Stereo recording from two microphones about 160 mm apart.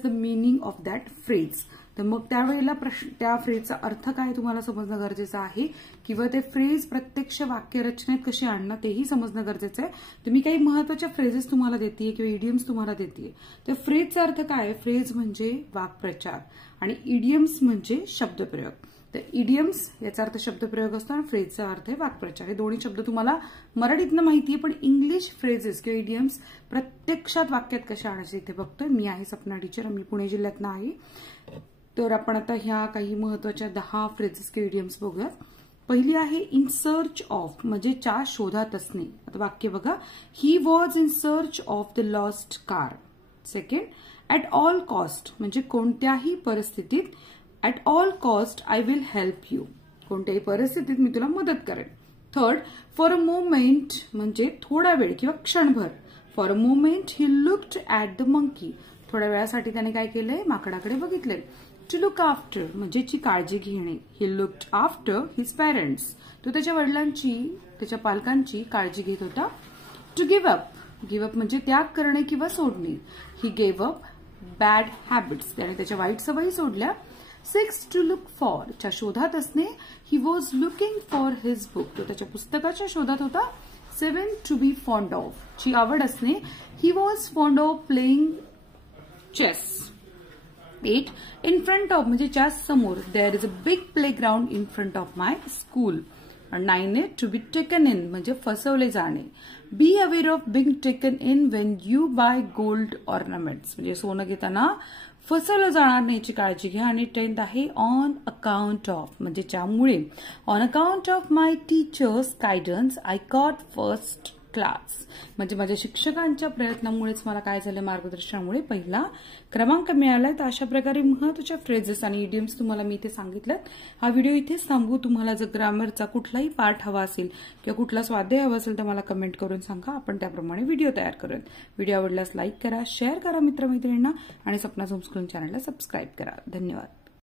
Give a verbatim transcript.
The meaning of that phrase. तर मग त्यावेळेला प्रश्न त्या फ्रेजचा अर्थ काय तुम्हाला समजणं गरजेचं आहे किंवा ते फ्रेज प्रत्यक्ष वाक्यरचनेत कशी आणणं तेही समजणं गरजेचं आहे. तर मी काही महत्वाच्या फ्रेजेस तुम्हाला देते किंवा इडियम्स तुम्हाला देते. तर फ्रेजचा अर्थ काय? फ्रेज म्हणजे वाक्प्रचार आणि इडियम्स म्हणजे शब्दप्रयोग. तर इडियम्स याचा अर्थ शब्दप्रयोग असतो आणि फ्रेजचा अर्थ आहे वाक्प्रचार. हे दोन्ही शब्द तुम्हाला मराठीतनं माहिती आहे, पण इंग्लिश फ्रेजेस किंवा इडियम्स प्रत्यक्षात वाक्यात कशा आणायचे इथे बघतोय. मी आहे सपना टीचर, मी पुणे जिल्ह्यातनं आहे. तर आपण आता ह्या काही महत्वाच्या दहा फ्रेजेस किंवा इडियम्स बघूयात. पहिली आहे इन सर्च ऑफ, म्हणजे च्या शोधात असणे. आता वाक्य बघा, he was in search of the lost car. Second, at all cost, म्हणजे कोणत्याही परिस्थितीत. At all cost I will help you, कोणत्याही परिस्थितीत मी तुला मदत करेन. थर्ड, फॉर अ मोमेंट, म्हणजे थोडा वेळ किंवा क्षणभर. For a moment he looked at the monkey, थोड्या वेळासाठी त्याने काय केलंय? माकडाकडे बघितले. टू लुक आफ्टर, म्हणजे ची काळजी घेणे. He looked after his parents, तो त्याच्या वडिलांची त्याच्या पालकांची काळजी घेत होता. To give up, give up म्हणजे त्याग करणे किंवा सोडणे. ही गेव्ह अप बॅड हॅबिट्स, त्याने त्याच्या वाईट सवयी सोडल्या. सिक्स, टू लुक फॉर, च्या शोधात असणे. He was looking for his book, तो त्याच्या पुस्तकाच्या शोधात होता. Seven, to be fond of, ची आवड असणे. He was fond of playing chess. Eight, in front of, म्हणजे च्या समोर. There is a big play ground in front of my school. Nine, A, to be taken in, म्हणजे फसवले जाणे. Be aware of being taken in when you by gold ornaments, म्हणजे सोनं घेताना फसवलं जाणार नाही याची काळजी घ्या. आणि टेन्थ आहे ऑन अकाउंट ऑफ, म्हणजे त्यामुळे. On account of my teachers guidance I got first class, म्हणजे माझ्या शिक्षकांच्या प्रयत्नामुळेच मला काय झालं? मार्गदर्शनामुळे पहिला क्रमांक मिळालाय. तर अशा प्रकारे महत्वाच्या फ्रेजेस आणि इडियम्स तुम्हाला मी इथे सांगितलं. हा व्हिडिओ इथेच थांबू. तुम्हाला जर ग्रामरचा कुठलाही पार्ट हवा असेल किंवा कुठला स्वाध्याय हवा असेल तर मला कमेंट करून सांगा, आपण त्याप्रमाणे व्हिडिओ तयार करूयात. व्हिडिओ आवडल्यास लाईक करा, शेअर करा मित्रमैत्रिणींना आणि सपना होमस्कूल चॅनलला सबस्क्राईब करा. धन्यवाद.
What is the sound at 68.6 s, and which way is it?
A woman's voice, 25° left (ahead or behind).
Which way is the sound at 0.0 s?
25° left (ahead or behind).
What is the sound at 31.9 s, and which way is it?
A woman's voice, 30° left (ahead or behind).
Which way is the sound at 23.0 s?
20° left (ahead or behind).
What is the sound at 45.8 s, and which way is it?
A woman's voice, 25° left (ahead or behind).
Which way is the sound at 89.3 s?
35° left (ahead or behind).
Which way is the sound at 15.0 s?
25° left (ahead or behind).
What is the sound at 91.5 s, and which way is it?
A woman's voice, 30° left (ahead or behind).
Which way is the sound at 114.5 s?
30° left (ahead or behind).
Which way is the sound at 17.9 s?
25° left (ahead or behind).